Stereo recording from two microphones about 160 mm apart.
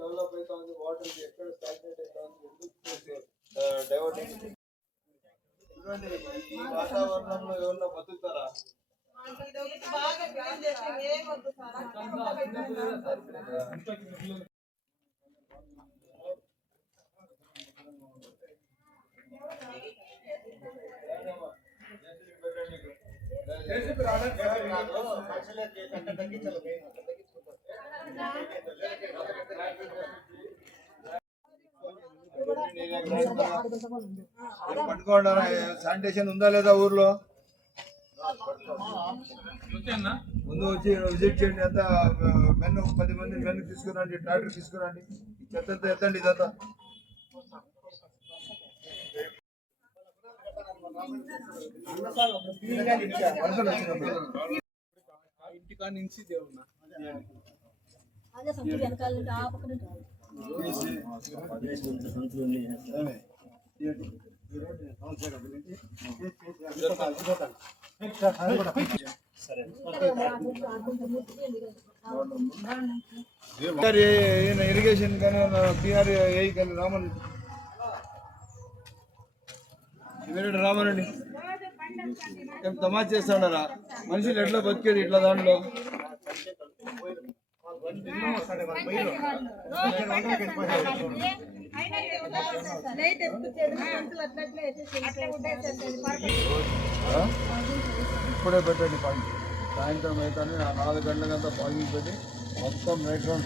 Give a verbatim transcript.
Develop అవుతా ఉంది, water ఎక్కడ స్టాగ్నేట్ అవుతా ఉంది, ఎందుకు డైవర్ట్ అయింది? చూడండి, ఈ వాతావరణంలో ఎవరన్నా బతుకుతారా? పట్టుకోవడం శానిటేషన్ ఉందా లేదా ఊర్లో? ముందు వచ్చి విజిట్ చేయండి. అంతా మెన్ పది మంది మెన్ తీసుకురండి, ట్రాక్టర్ తీసుకురండి, చెత్త ఎత్తండి. ఇదంతా ఇంటికా నుంచి దేవున్నా ఇరిగేషన్ కానీ పిఆర్ ఏ కానీ రామన్ రామనండి ఏం తమాషా చేస్తాడారా? మనుషులు ఎట్లా బతికేది ఇట్లా దాంట్లో? ఇప్పుడే పెట్టండి పాయింట్. సాయంత్రం అయితే నాలుగు గంటలకంతా పాయింట్ పెట్టి మొత్తం రైట్ రౌండ్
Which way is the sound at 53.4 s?
35° right (ahead or behind).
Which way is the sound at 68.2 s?
5° right (ahead or behind).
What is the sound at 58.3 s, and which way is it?
Speech, centre (ahead or behind).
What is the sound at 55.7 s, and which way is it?
Speech, 35° right (ahead or behind).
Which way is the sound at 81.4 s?
15° right (ahead or behind).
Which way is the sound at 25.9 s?
10° right (ahead or behind).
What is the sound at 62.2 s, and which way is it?
A man's voice, 45° right (ahead or behind).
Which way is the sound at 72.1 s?
20° right (ahead or behind).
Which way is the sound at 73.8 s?
15° right (ahead or behind).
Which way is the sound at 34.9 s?
20° right (ahead or behind).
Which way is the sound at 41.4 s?
20° right (ahead or behind).